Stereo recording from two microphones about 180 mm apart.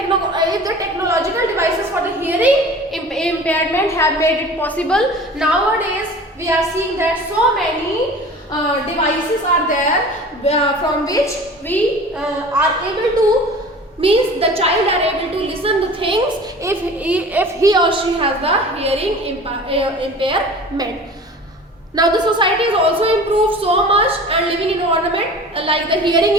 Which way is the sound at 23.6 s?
30° right (ahead or behind).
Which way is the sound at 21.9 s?
25° right (ahead or behind).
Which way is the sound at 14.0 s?
30° right (ahead or behind).